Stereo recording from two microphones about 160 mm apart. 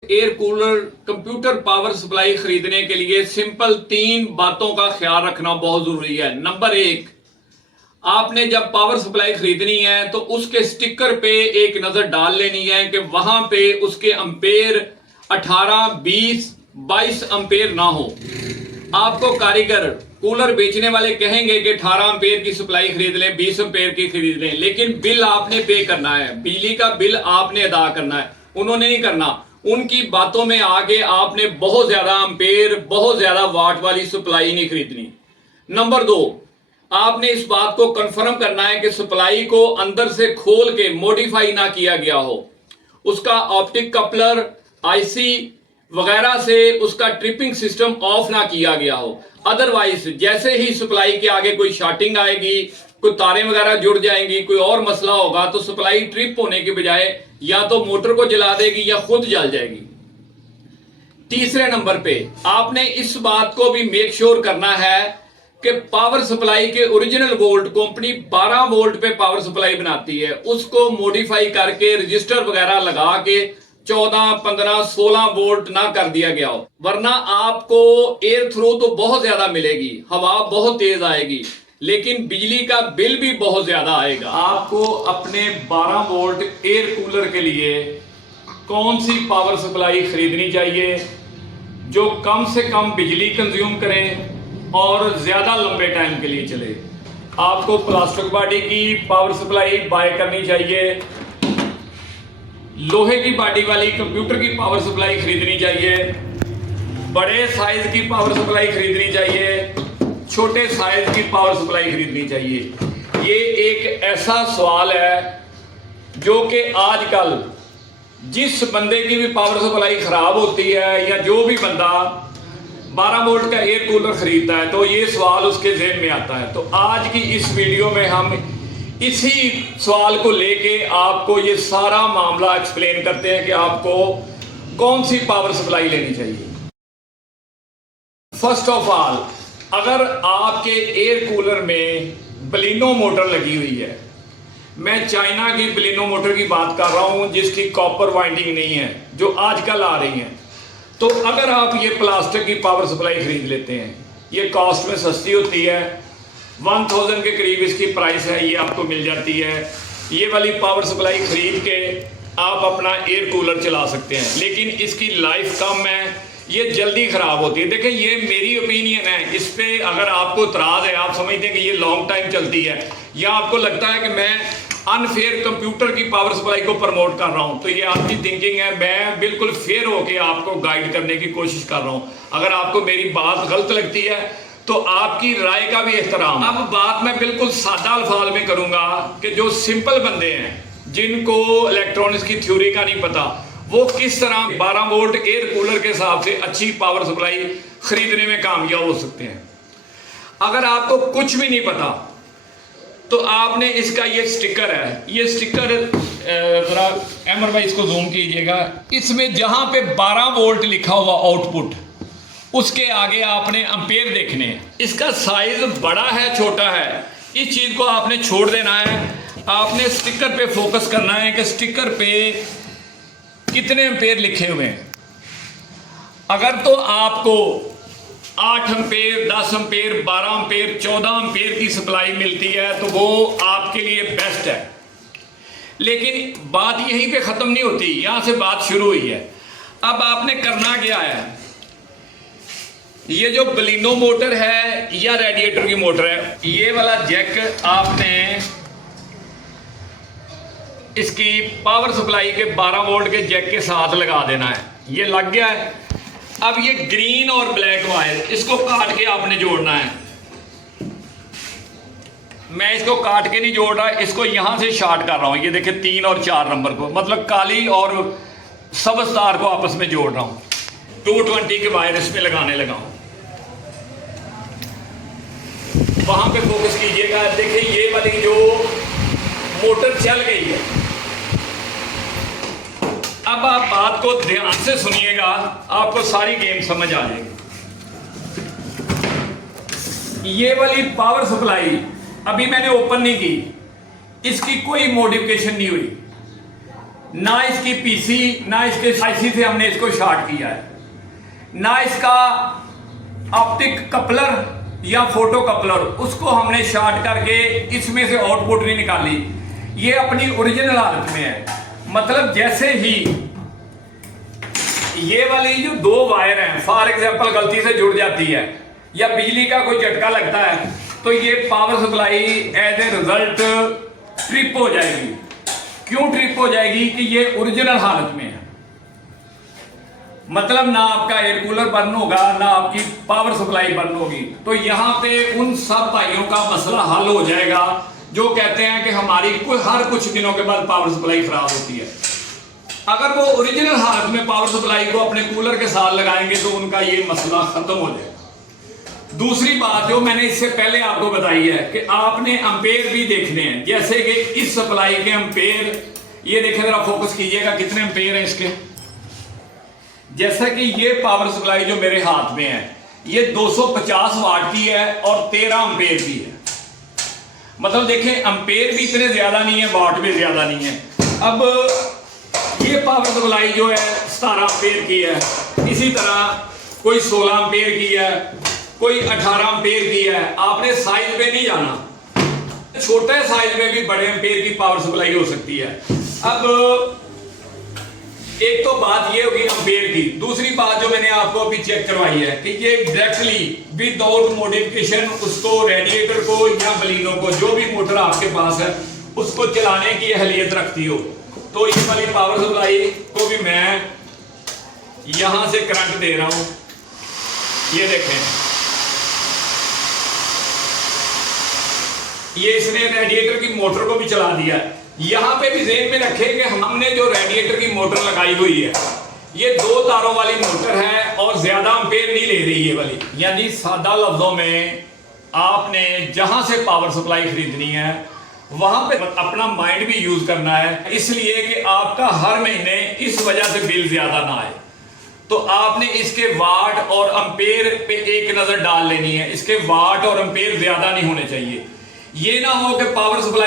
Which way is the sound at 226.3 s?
15° left (ahead or behind).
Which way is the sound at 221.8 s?
25° left (ahead or behind).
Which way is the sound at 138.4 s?
25° left (ahead or behind).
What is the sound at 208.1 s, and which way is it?
A man's voice, 40° left (ahead or behind).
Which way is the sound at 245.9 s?
5° left (ahead or behind).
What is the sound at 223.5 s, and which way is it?
Speech, 20° left (ahead or behind).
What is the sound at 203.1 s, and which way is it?
A man's voice, 15° left (ahead or behind).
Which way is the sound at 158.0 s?
15° left (ahead or behind).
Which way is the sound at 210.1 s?
35° left (ahead or behind).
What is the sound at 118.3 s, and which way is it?
A man's voice, 25° left (ahead or behind).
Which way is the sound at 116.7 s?
25° left (ahead or behind).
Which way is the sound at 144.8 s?
15° left (ahead or behind).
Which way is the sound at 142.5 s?
20° left (ahead or behind).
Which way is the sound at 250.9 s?
Centre (ahead or behind).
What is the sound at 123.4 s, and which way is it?
A man's voice, 20° left (ahead or behind).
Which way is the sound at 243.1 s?
20° left (ahead or behind).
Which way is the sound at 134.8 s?
20° left (ahead or behind).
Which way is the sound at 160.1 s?
15° left (ahead or behind).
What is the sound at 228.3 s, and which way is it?
A man's voice, 10° left (ahead or behind).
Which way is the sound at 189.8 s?
20° left (ahead or behind).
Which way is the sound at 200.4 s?
20° left (ahead or behind).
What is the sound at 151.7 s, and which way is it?
A man's voice, 25° left (ahead or behind).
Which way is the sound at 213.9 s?
35° left (ahead or behind).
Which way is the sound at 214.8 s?
20° left (ahead or behind).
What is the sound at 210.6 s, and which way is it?
A man's voice, 35° left (ahead or behind).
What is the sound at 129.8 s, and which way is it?
A man's voice, 25° left (ahead or behind).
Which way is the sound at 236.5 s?
15° left (ahead or behind).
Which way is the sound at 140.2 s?
25° left (ahead or behind).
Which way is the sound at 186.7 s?
10° left (ahead or behind).